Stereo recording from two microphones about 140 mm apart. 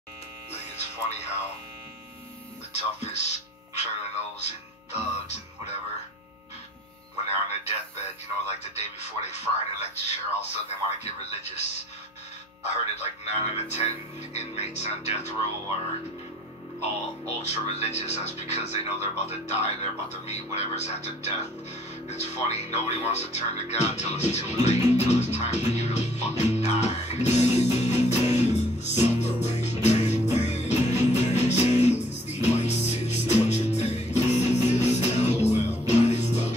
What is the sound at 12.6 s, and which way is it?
Speech, 50° left (ahead or behind).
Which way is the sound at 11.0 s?
50° left (ahead or behind).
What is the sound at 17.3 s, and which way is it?
Speech, 50° left (ahead or behind).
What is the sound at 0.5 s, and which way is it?
Music, 50° left (ahead or behind).